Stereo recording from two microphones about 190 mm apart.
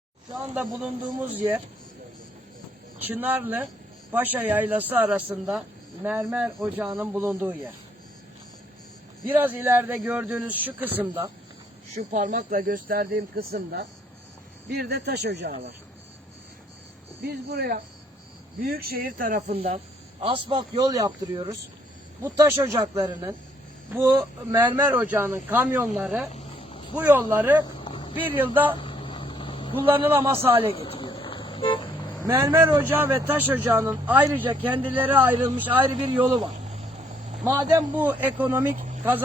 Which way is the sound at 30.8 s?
25° left (ahead or behind).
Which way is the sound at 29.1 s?
25° left (ahead or behind).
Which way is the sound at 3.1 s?
10° right (ahead or behind).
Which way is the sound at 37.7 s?
10° right (ahead or behind).